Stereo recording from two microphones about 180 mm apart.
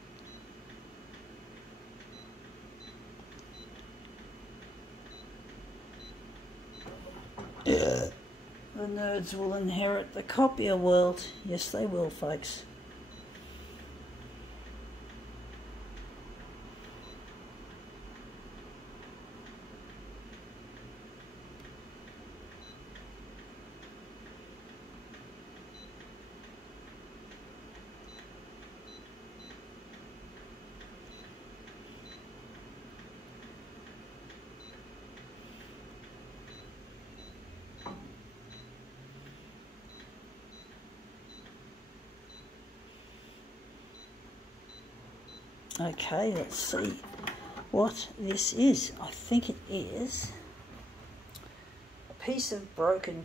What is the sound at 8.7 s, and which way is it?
Speech, 25° left (ahead or behind).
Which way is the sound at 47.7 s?
20° left (ahead or behind).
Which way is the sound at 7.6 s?
20° left (ahead or behind).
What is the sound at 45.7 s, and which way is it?
Speech, 25° left (ahead or behind).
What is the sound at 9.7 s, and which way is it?
Speech, 30° left (ahead or behind).